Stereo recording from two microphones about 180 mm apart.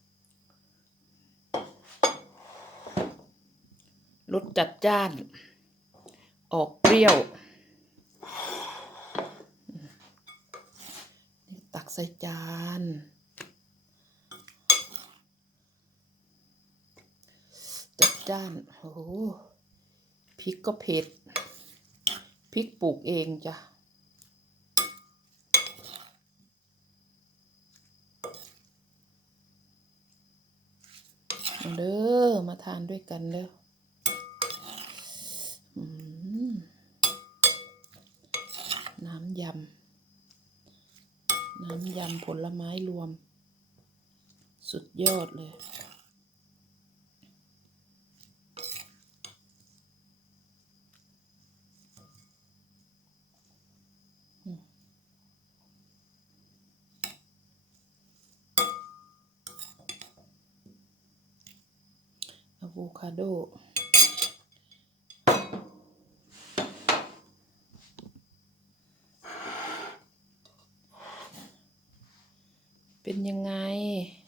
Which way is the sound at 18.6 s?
15° right (ahead or behind).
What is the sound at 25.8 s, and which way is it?
Cutlery, 35° right (ahead or behind).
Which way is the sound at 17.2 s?
20° right (ahead or behind).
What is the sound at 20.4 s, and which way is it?
Speech, 20° right (ahead or behind).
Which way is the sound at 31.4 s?
35° right (ahead or behind).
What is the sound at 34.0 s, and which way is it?
Breathing, 30° right (ahead or behind).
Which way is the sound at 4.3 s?
Centre (ahead or behind).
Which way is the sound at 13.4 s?
10° left (ahead or behind).